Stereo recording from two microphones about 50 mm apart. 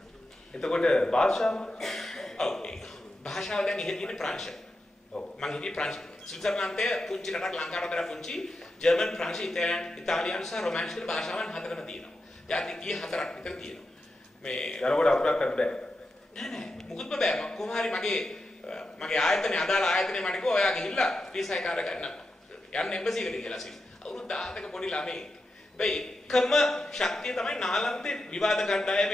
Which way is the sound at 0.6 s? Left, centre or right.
Centre.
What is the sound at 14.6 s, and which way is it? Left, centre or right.
A man's voice, centre.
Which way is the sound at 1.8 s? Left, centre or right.
Centre.